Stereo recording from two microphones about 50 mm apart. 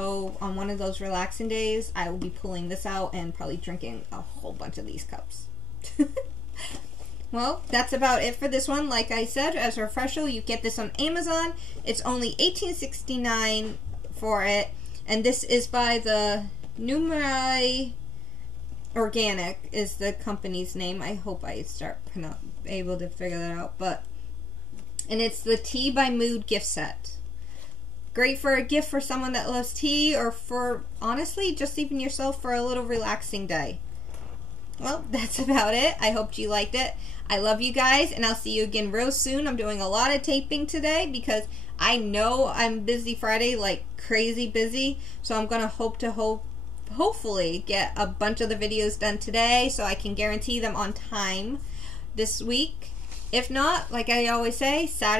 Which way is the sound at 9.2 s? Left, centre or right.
Centre.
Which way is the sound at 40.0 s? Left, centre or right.
Centre.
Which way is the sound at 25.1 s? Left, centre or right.
Centre.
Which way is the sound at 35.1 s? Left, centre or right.
Left.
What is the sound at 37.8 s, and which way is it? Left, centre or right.
A woman's voice, centre.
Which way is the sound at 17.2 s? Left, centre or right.
Centre.